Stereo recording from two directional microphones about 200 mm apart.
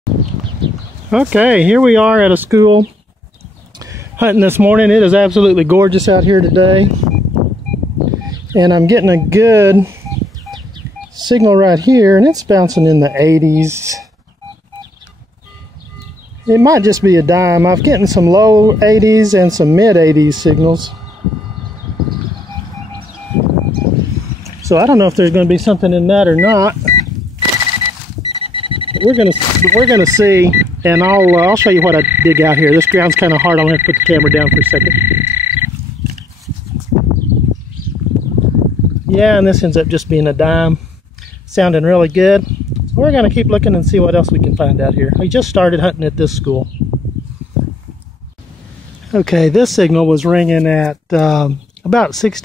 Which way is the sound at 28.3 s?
25° right (ahead or behind).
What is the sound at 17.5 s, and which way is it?
Speech, 15° right (ahead or behind).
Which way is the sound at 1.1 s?
5° right (ahead or behind).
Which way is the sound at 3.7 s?
15° right (ahead or behind).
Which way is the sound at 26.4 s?
15° right (ahead or behind).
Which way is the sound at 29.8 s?
15° right (ahead or behind).